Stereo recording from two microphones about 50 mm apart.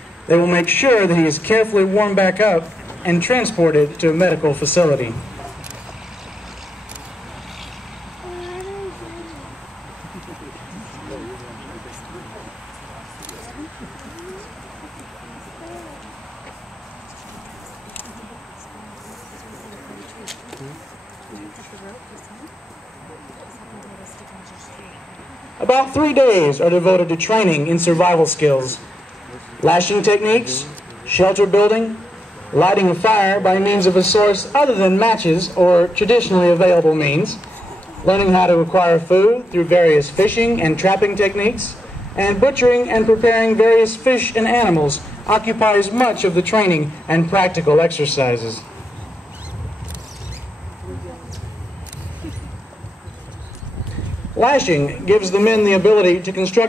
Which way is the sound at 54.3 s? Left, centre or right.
Left.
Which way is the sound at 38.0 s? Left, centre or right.
Left.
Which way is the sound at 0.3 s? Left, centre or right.
Left.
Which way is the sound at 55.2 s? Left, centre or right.
Left.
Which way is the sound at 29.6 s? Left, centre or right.
Left.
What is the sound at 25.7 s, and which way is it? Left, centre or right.
A man's voice, left.